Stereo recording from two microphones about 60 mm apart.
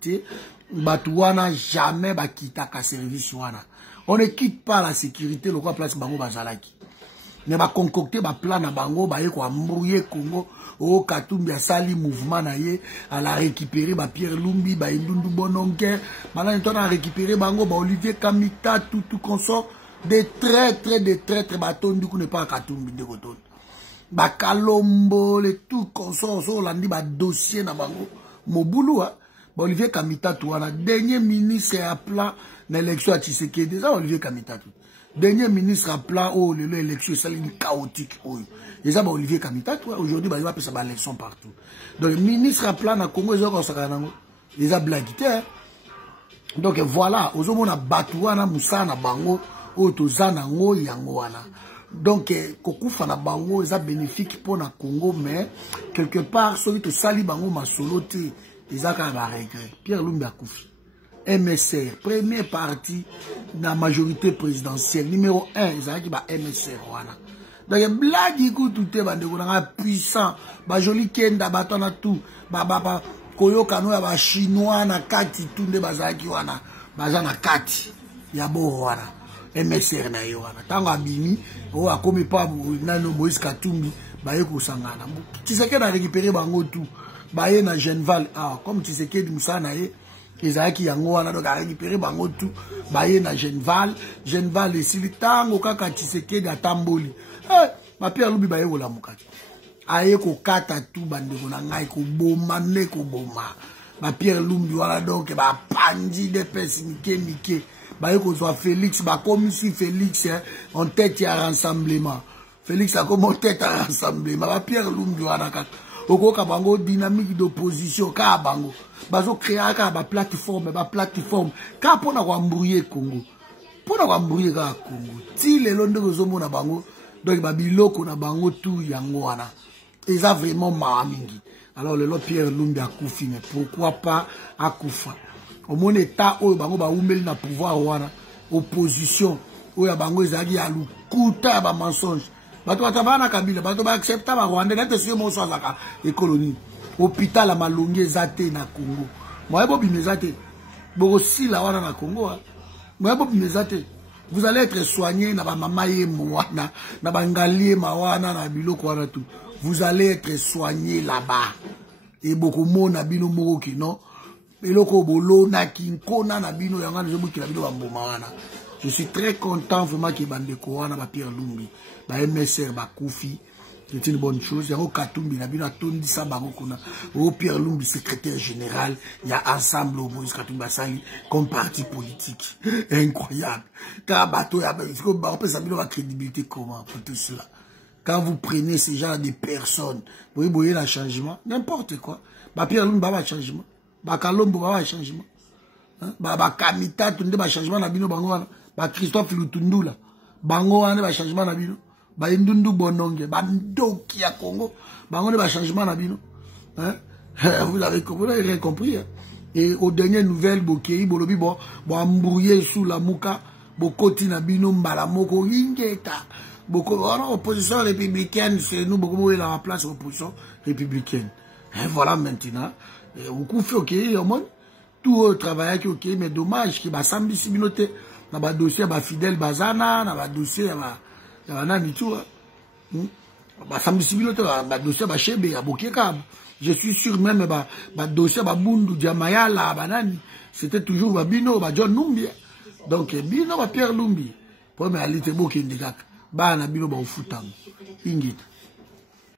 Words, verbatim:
Batouana jamais ba kitaka service wana. On ne quitte pas la sécurité, le quoi place bango bazalaki. Ne ba concocter ba plan na bango ba yeko embrouiller Congo o Katumbi sali mouvement na ye à la récupérer ba Pierre Lumbi ba Indundu Bononke, maintenant on a récupéré bango ba Olivier Kamita tout tout consort des traîtres des traîtres baton du coup n'est pas Katumbi de Koton. Ba Kalombo les tout consort so landi ba dossier na bango Mobulu hein. Olivier Kamita tout la dernier ministre à plat l'élection à Tshisekedi déjà Olivier Kamita tout dernier ministre à plat oh l'élection c'est chaotique oh déjà Olivier Kamita tout aujourd'hui bah il va passer par l'élection partout donc ministre à plat na Congo ils ont comme ça déjà blaguité hein? Donc voilà aux hommes on a batouana Moussa na bango oh tozana ngo yango wana donc kokufa na bango ça bénéfique pour na Congo mais quelque part celui to sali bango masoloté ils ont quand même regret. Pierre Lumbi a koufi. M S R, premier parti dans la majorité présidentielle. Numéro un, ils ont dit bah M S R. Voilà. Donc, il y a blague qui tout est puissant. Bah joli kenda, bah t'en as tout. Bah bah bah, koyo kano ya bah chinois na kati, tout de bazaki wana. Bah j'en a kati. Il y a beau wana. M S R na yo wana. Tango abimi, oh a comme pas nano Moïse Katumbi, bah yeko sangana. Tu sais qu'elle a récupéré bango tout. Baye na Genval ah comme tu sais que Moussa na ye ezaki yango wana donc a récupérer bango tout baye na Genval Genval et Silitango kaka tu sais que atamboli eh ma Pierre Lumbi baye ola mukati aye ko kata tout bande ko na ngai ko boma ne ko boma ma Pierre Lumbi wala donc ba pandi de pesi mike mike baye ko soit Félix ba comme si Félix hein, en tête ya rassemblement Félix a comme en tête à rassemblement ma Pierre Lumbi wala kaka Oko kabango dynamique d'opposition ka bango bazo créer ka ba plateforme ba plateforme ka pona kwa mbrouiller Congo pona kwa mbrouiller ka Congo ti le londo kozomo na bango donc ba biloko na bango tout yango wana eza vraiment mamingi alors le lot Pierre Lumbi a koufi mais pourquoi pas a koufa au mon état o bango ba umeli na pouvoir wana opposition o ya bango ezaki ya lukuta ba mensonge bato batabana Kabila bato ba accepta ba Rwanda na tesio mo so zaka e colonie hôpital à Malonge zate na Congo moi bo bimezate bo si la wana na Congo moi bo bimezate vous allez être soigné na ba mama ye mwana na ba ngalie mawana na biloko wana tout vous allez être soigné là-bas et beaucoup mona bino moko kino eloko bolo na kinkona na bino yanga zo bukila bino ba mboma wana. Je suis très content vraiment que bande Koana ba Pierre Lumbi ba M S R ba Koufi c'est une bonne chose. Il y a Katumbi na bino tondi sa bango kuna o Pierre Lumbi secrétaire général il y a ensemble au Moïse Katumbi sali comme parti politique incroyable. Quand bateau ya ko ba peut ça bino la crédibilité comment pour tout cela. Quand vous prenez ces gens des personnes vous voyez le changement n'importe quoi ba Pierre Lumbi ba changement ba Kalombo ba changement hein ba ba Kamita tunde ba changement na bino bango wana ba Christophe Lutundula bango wana ba changement na bino ba Indundu Bononge ba Ndoki ya Congo bango ne ba changement na bino hein vous avez compris, vous avez rien compris hein? Et aux dernières nouvelles Bokei bolobi bon bon embrouiller sous la muka bokoti na bino mbala moko ingeta boko opposition républicaine c'est nous beaucoup la place opposition républicaine et voilà maintenant au coup fait OK au monde tout travail qui OK mais dommage que ba sambi sibinote na ba dossier ba fidèle bazana na ba dossier ba ya nani tout ba sambi sibinote ba dossier ba chebe ya bokeka je suis sûr même ba ba dossier ba bundu diamaya la banani c'était toujours ba bino ba John Numbi donc bino ba Pierre Lumbi pour me alite bokende kaka ba na bino ba ufutango ingita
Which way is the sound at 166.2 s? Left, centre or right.
Left.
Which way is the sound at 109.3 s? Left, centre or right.
Left.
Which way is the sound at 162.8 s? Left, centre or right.
Left.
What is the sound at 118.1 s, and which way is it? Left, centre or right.
A man's voice, left.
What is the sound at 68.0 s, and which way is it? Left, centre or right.
Speech, left.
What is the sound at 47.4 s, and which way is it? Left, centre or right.
Speech, left.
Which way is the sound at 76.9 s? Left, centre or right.
Centre.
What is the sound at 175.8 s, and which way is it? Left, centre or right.
Speech, left.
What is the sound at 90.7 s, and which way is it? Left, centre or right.
Speech, left.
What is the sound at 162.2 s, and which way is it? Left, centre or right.
Speech, left.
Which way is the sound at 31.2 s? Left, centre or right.
Left.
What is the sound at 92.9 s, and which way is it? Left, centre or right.
Speech, left.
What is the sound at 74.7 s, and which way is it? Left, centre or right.
Speech, left.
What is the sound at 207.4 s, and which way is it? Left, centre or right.
Speech, left.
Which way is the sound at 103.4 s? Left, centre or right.
Left.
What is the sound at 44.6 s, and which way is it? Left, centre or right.
Speech, left.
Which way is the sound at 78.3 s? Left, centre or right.
Left.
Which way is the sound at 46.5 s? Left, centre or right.
Left.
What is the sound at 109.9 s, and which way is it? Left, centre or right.
Speech, left.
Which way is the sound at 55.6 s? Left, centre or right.
Left.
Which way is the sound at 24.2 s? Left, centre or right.
Left.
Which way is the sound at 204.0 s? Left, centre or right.
Left.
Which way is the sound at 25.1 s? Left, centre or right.
Left.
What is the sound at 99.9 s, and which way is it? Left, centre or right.
Speech, left.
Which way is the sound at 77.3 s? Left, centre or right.
Centre.